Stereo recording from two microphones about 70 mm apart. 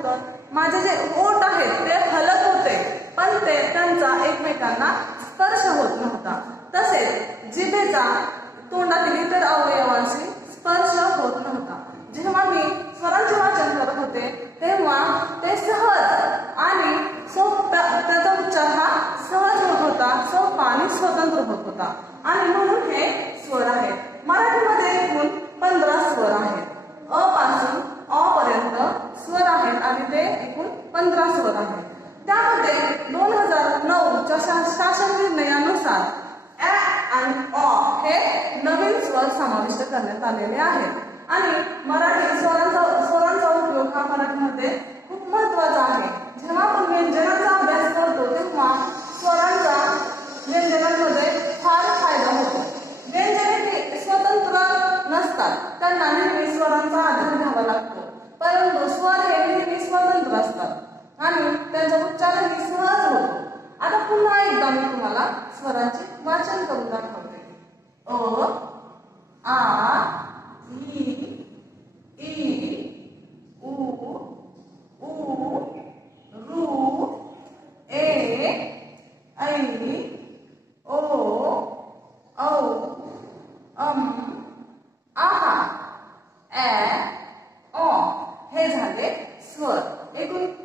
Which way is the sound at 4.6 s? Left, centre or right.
Right.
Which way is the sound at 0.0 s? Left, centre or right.
Right.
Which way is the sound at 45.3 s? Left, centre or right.
Right.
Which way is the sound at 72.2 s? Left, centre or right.
Right.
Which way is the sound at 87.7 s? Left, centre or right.
Right.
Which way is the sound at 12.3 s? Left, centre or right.
Right.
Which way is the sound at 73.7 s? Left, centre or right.
Right.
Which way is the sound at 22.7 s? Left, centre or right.
Right.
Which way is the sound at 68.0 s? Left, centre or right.
Right.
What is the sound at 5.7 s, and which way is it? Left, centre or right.
A woman's voice, right.